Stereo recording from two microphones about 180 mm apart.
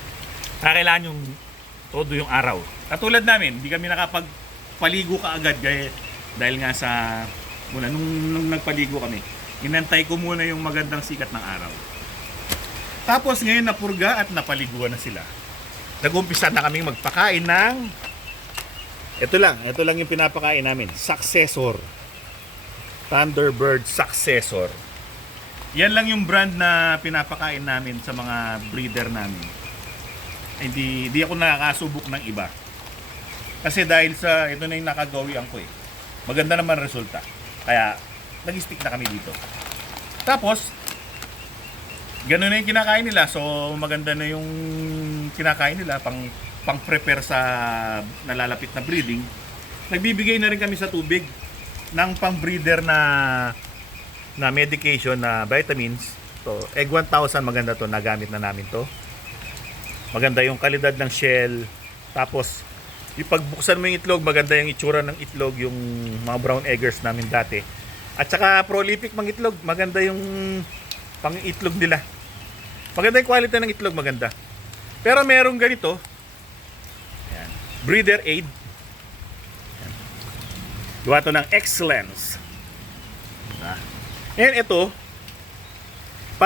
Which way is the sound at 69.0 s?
5° right (ahead or behind).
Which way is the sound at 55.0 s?
5° right (ahead or behind).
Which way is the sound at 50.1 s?
5° right (ahead or behind).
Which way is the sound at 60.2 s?
10° right (ahead or behind).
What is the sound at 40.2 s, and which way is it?
Speech, centre (ahead or behind).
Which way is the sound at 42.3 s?
Centre (ahead or behind).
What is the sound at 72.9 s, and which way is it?
A man's voice, 10° right (ahead or behind).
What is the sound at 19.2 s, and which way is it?
Speech, 20° right (ahead or behind).